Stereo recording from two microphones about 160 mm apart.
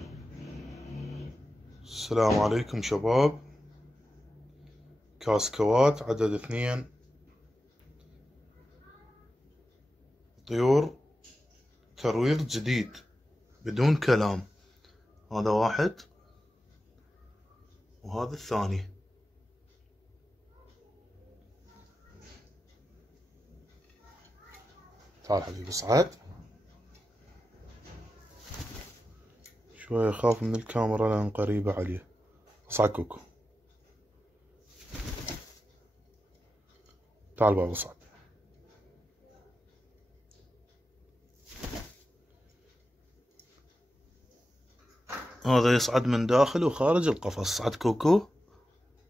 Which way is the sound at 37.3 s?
10° right (ahead or behind).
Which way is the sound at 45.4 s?
Centre (ahead or behind).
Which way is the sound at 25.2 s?
20° right (ahead or behind).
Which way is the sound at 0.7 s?
20° left (ahead or behind).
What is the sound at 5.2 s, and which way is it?
Speech, 5° right (ahead or behind).